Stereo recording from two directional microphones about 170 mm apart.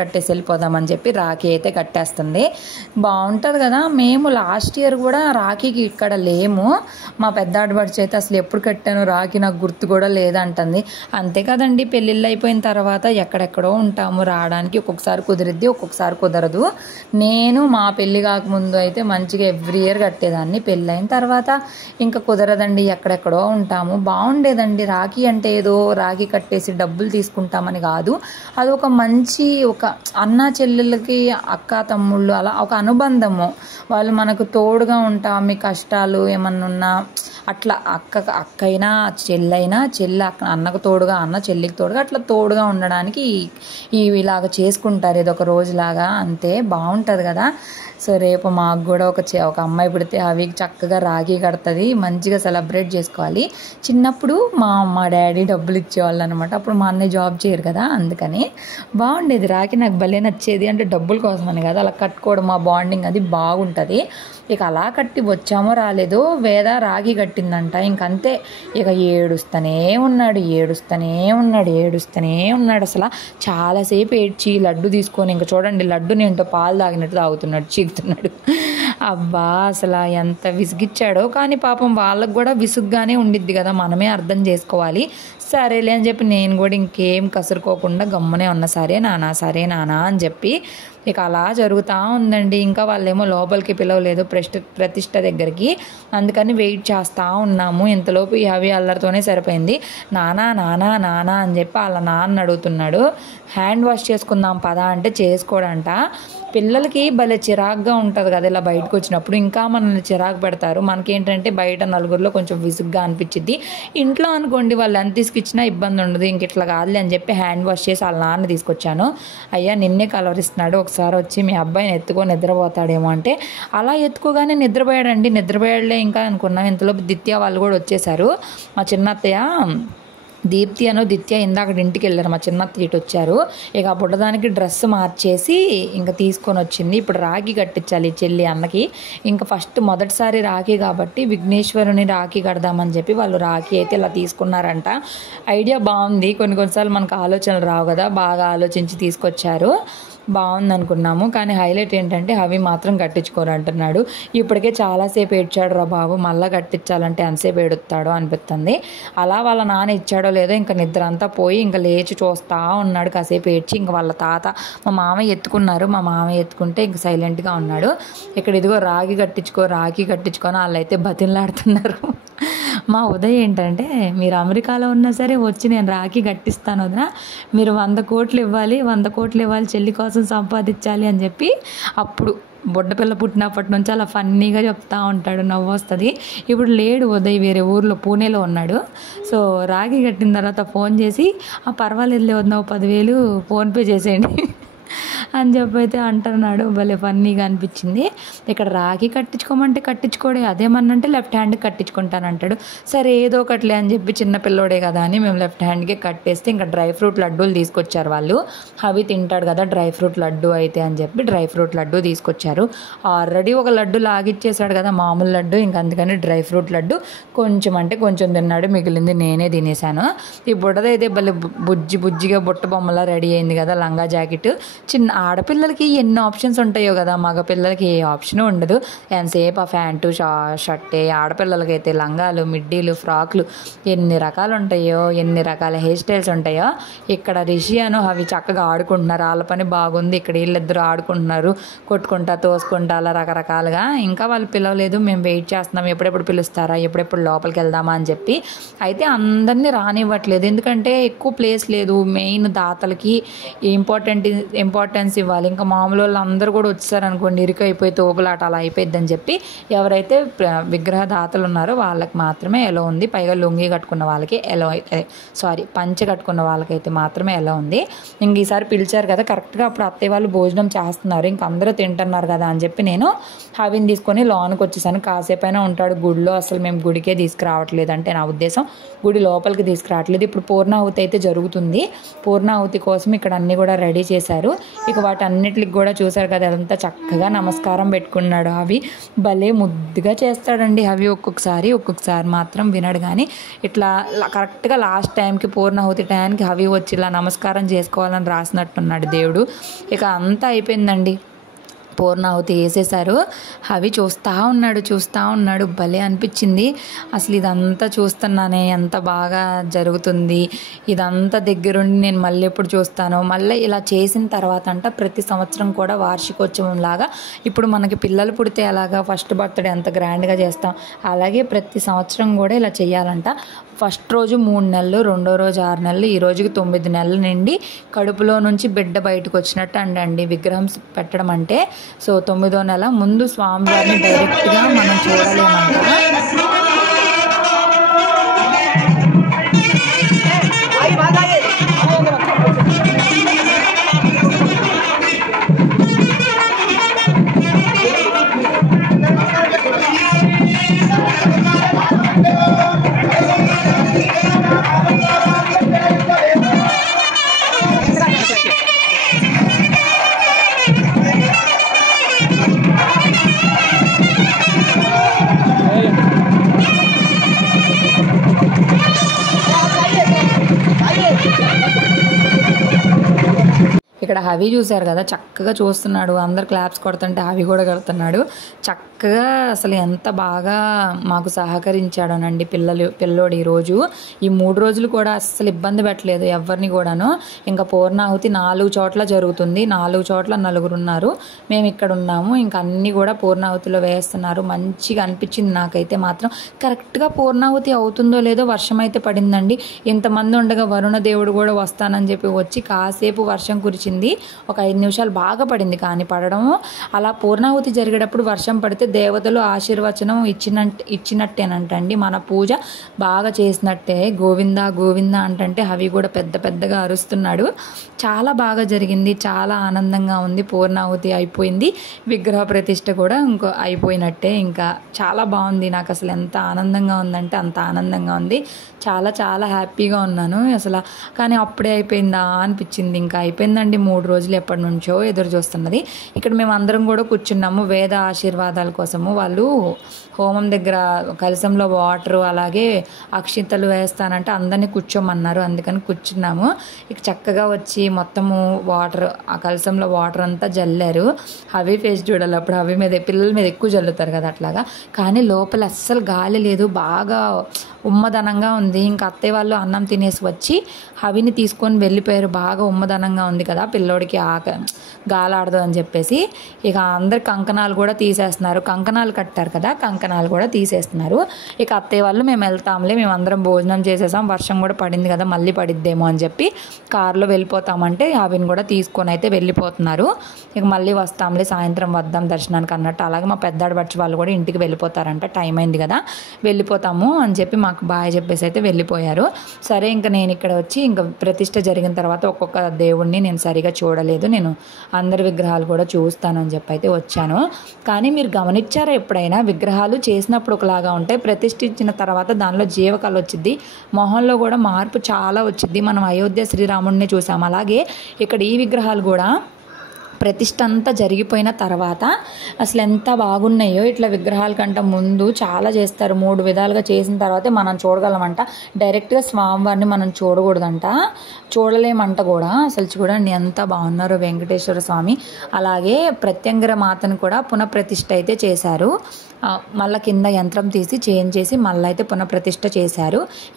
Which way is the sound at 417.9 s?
45° right (ahead or behind).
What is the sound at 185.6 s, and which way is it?
A woman's voice, 45° right (ahead or behind).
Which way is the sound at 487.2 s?
45° right (ahead or behind).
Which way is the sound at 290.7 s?
50° right (ahead or behind).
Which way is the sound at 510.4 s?
45° right (ahead or behind).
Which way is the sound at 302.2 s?
50° right (ahead or behind).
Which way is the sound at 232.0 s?
45° right (ahead or behind).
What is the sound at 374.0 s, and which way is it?
A woman's voice, 30° right (ahead or behind).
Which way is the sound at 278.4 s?
40° right (ahead or behind).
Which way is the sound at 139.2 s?
45° right (ahead or behind).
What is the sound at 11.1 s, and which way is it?
A woman's voice, 40° right (ahead or behind).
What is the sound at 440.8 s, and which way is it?
Speech, 45° right (ahead or behind).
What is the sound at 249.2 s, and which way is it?
Speech, 35° right (ahead or behind).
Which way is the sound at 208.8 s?
40° right (ahead or behind).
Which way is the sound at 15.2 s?
20° right (ahead or behind).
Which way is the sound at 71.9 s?
45° right (ahead or behind).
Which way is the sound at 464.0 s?
45° right (ahead or behind).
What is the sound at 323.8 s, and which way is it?
Speech, 65° right (ahead or behind).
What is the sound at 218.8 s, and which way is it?
A woman's voice, 65° right (ahead or behind).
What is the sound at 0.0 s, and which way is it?
A woman's voice, 30° right (ahead or behind).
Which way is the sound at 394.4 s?
40° right (ahead or behind).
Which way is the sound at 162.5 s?
45° right (ahead or behind).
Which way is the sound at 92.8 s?
50° right (ahead or behind).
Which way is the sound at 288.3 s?
55° right (ahead or behind).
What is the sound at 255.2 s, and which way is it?
Speech, 45° right (ahead or behind).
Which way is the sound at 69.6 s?
35° right (ahead or behind).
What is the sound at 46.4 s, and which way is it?
A woman's voice, 20° right (ahead or behind).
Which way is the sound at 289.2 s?
40° right (ahead or behind).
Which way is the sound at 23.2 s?
25° right (ahead or behind).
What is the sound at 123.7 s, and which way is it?
A woman's voice, 55° right (ahead or behind).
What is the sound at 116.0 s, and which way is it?
A woman's voice, 45° right (ahead or behind).